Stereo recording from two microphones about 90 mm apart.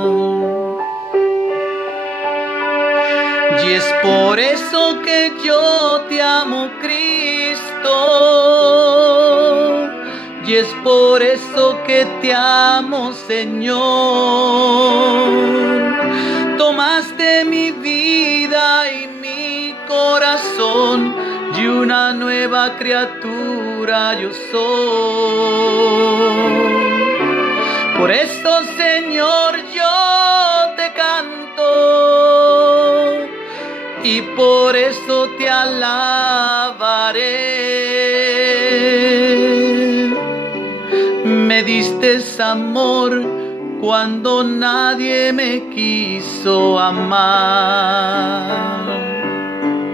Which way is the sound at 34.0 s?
15° left (ahead or behind).